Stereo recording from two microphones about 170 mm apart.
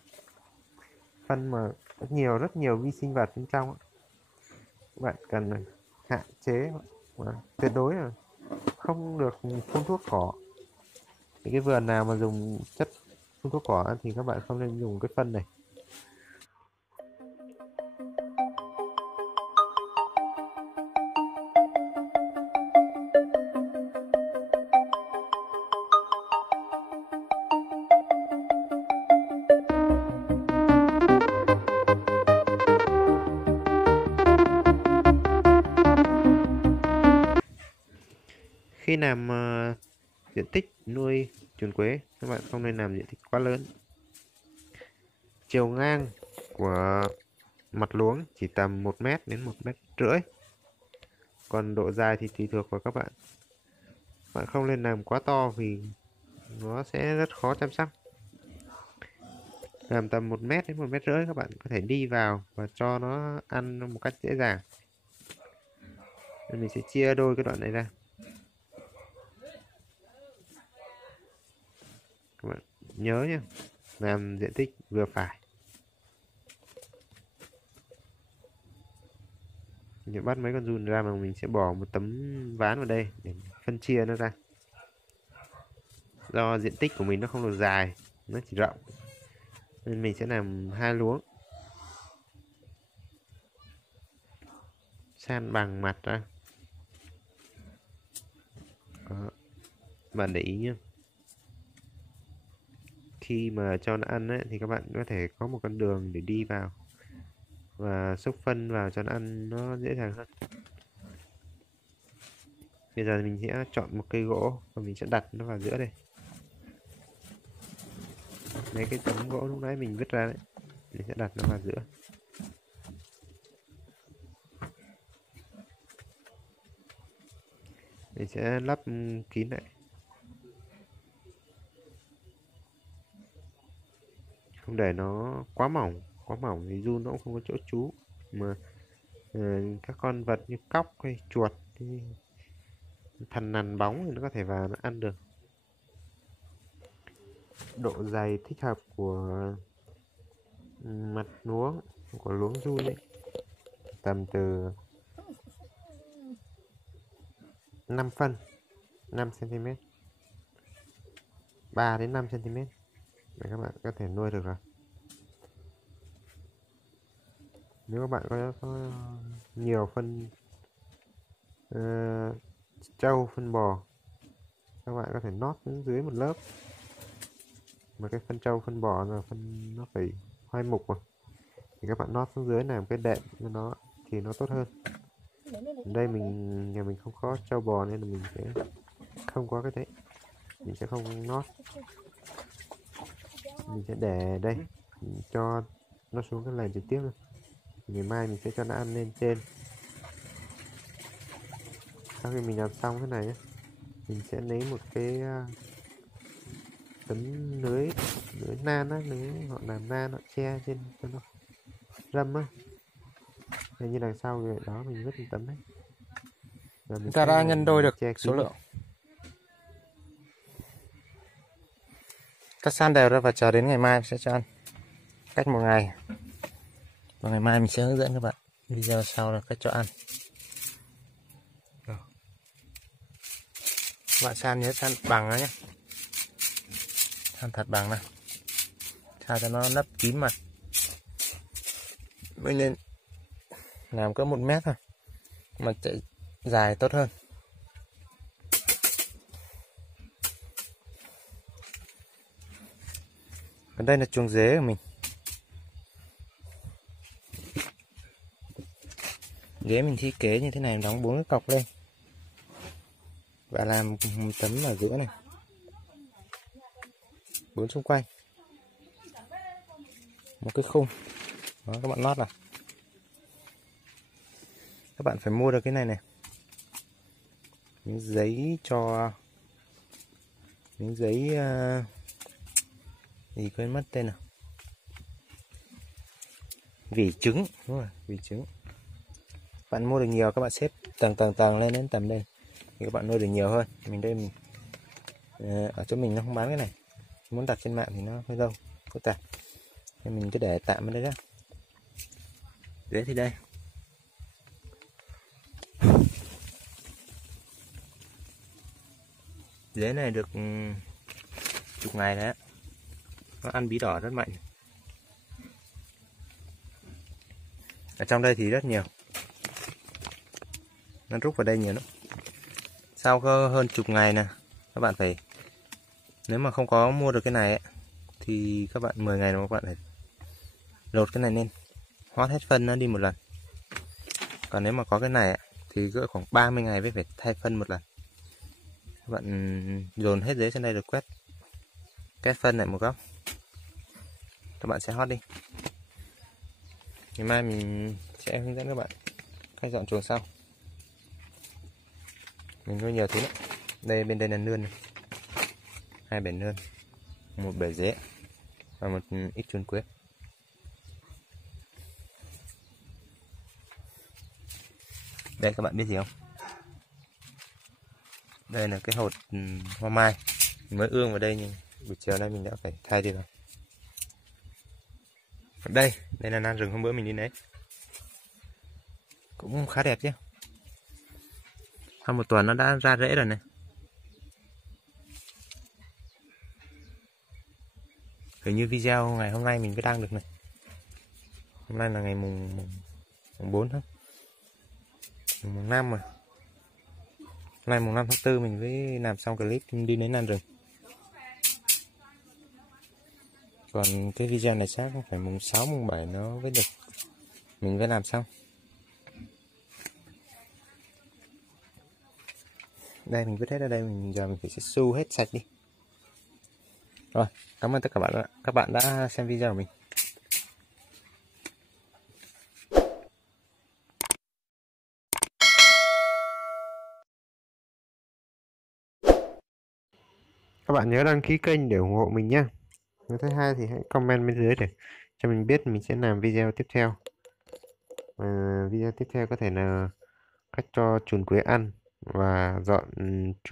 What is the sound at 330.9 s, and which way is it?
Speech, 25° left (ahead or behind).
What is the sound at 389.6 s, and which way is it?
Speech, 35° left (ahead or behind).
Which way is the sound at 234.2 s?
Centre (ahead or behind).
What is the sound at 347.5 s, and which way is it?
Speech, 35° left (ahead or behind).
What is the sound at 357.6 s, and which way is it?
Speech, 20° left (ahead or behind).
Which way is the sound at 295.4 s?
25° left (ahead or behind).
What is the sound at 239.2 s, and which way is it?
Speech, 20° left (ahead or behind).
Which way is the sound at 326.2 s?
25° left (ahead or behind).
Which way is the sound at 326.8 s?
25° left (ahead or behind).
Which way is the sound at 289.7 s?
10° left (ahead or behind).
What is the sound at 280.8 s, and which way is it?
Speech, 20° left (ahead or behind).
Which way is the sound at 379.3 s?
20° left (ahead or behind).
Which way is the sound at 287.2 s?
15° left (ahead or behind).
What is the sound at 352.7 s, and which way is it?
Speech, 30° left (ahead or behind).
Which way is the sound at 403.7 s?
30° left (ahead or behind).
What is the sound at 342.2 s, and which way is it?
Speech, 25° left (ahead or behind).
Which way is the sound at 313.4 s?
5° left (ahead or behind).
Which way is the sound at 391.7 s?
20° left (ahead or behind).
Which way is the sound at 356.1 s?
15° left (ahead or behind).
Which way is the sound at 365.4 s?
20° left (ahead or behind).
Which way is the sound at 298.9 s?
20° left (ahead or behind).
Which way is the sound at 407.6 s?
30° left (ahead or behind).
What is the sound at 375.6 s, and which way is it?
Speech, 15° left (ahead or behind).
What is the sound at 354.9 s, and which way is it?
Cutlery, 20° right (ahead or behind).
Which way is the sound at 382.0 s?
20° left (ahead or behind).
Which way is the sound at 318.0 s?
15° left (ahead or behind).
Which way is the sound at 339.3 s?
35° left (ahead or behind).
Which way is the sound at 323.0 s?
20° left (ahead or behind).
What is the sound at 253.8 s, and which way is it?
Speech, 15° left (ahead or behind).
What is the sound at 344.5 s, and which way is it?
Speech, 20° left (ahead or behind).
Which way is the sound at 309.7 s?
10° left (ahead or behind).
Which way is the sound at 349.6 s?
35° left (ahead or behind).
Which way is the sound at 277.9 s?
15° left (ahead or behind).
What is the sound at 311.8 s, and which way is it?
Speech, 15° left (ahead or behind).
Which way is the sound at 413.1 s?
15° left (ahead or behind).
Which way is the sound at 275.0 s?
15° left (ahead or behind).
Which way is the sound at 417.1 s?
20° left (ahead or behind).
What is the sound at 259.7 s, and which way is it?
Speech, 30° left (ahead or behind).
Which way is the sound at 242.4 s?
15° left (ahead or behind).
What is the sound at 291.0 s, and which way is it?
Speech, 30° left (ahead or behind).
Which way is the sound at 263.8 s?
40° left (ahead or behind).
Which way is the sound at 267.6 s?
25° left (ahead or behind).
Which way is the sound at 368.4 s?
15° left (ahead or behind).